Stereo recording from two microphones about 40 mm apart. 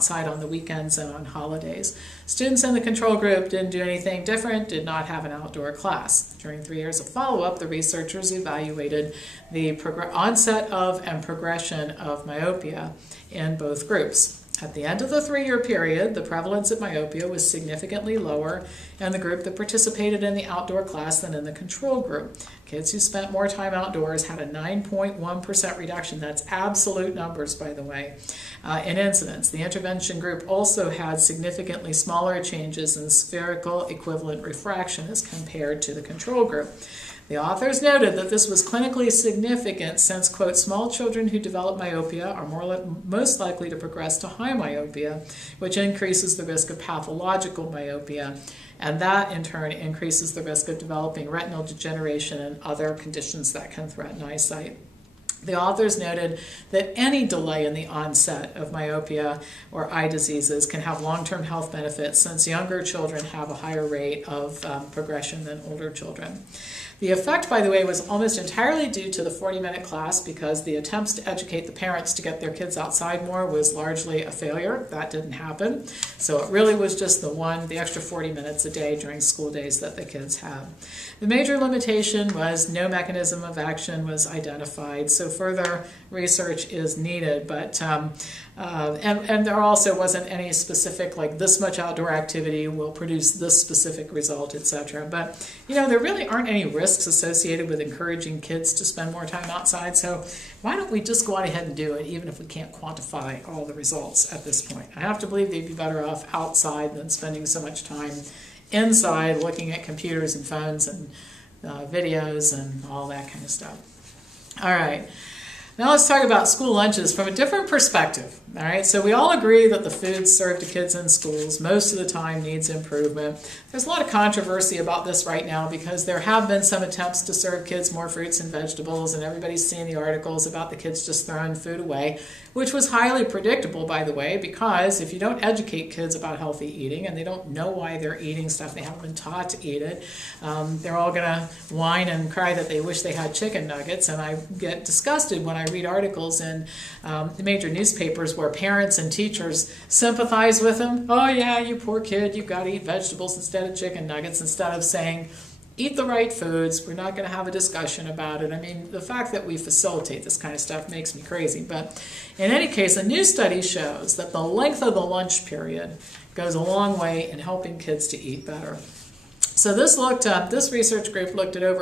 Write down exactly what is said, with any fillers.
outside on the weekends and on holidays. Students in the control group didn't do anything different, did not have an outdoor class. During three years of follow-up, the researchers evaluated the onset of and progression of myopia in both groups. At the end of the three-year period, the prevalence of myopia was significantly lower in the group that participated in the outdoor class than in the control group. Kids who spent more time outdoors had a nine point one percent reduction. That's absolute numbers, by the way, uh, in incidence. The intervention group also had significantly smaller changes in spherical equivalent refraction as compared to the control group. The authors noted that this was clinically significant since, quote, small children who develop myopia are more li most likely to progress to high myopia, which increases the risk of pathological myopia, and that in turn increases the risk of developing retinal degeneration and other conditions that can threaten eyesight. The authors noted that any delay in the onset of myopia or eye diseases can have long-term health benefits since younger children have a higher rate of um, progression than older children. The effect, by the way, was almost entirely due to the forty minute class because the attempts to educate the parents to get their kids outside more was largely a failure. That didn't happen. So it really was just the one, the extra forty minutes a day during school days that the kids had. The major limitation was no mechanism of action was identified, so further research is needed. But um, uh, and, and there also wasn't any specific, like this much outdoor activity will produce this specific result, et cetera. But, you know, there really aren't any risks associated with encouraging kids to spend more time outside, so why don't we just go on ahead and do it, even if we can't quantify all the results at this point. I have to believe they'd be better off outside than spending so much time inside looking at computers and phones and uh, videos and all that kind of stuff. All right. Now let's talk about school lunches from a different perspective. All right, so we all agree that the food served to kids in schools most of the time needs improvement. There's a lot of controversy about this right now because there have been some attempts to serve kids more fruits and vegetables, and everybody's seen the articles about the kids just throwing food away, which was highly predictable, by the way, because if you don't educate kids about healthy eating and they don't know why they're eating stuff, they haven't been taught to eat it, um, they're all going to whine and cry that they wish they had chicken nuggets, and I get disgusted when I read articles in um, the major newspapers where parents and teachers sympathize with them. Oh yeah, you poor kid, you've got to eat vegetables instead of chicken nuggets, instead of saying, eat the right foods, we're not going to have a discussion about it. I mean, the fact that we facilitate this kind of stuff makes me crazy. But in any case, a new study shows that the length of the lunch period goes a long way in helping kids to eat better. So this looked up, this research group looked at over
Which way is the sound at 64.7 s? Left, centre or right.
Centre.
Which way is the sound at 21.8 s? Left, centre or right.
Centre.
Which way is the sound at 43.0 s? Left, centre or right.
Centre.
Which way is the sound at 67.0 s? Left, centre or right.
Centre.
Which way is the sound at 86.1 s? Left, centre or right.
Centre.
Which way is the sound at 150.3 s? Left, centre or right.
Centre.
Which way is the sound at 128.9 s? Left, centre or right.
Centre.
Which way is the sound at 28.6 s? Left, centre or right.
Centre.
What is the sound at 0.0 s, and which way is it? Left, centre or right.
Speech, centre.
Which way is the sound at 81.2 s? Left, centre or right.
Centre.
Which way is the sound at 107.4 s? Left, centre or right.
Centre.